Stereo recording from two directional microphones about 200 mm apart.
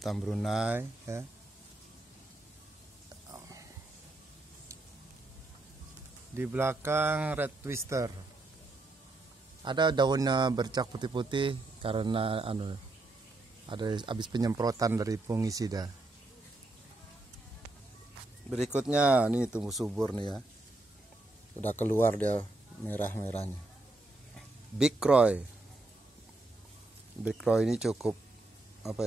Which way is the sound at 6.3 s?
10° right (ahead or behind).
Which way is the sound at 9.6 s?
20° right (ahead or behind).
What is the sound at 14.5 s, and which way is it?
Speech, 15° right (ahead or behind).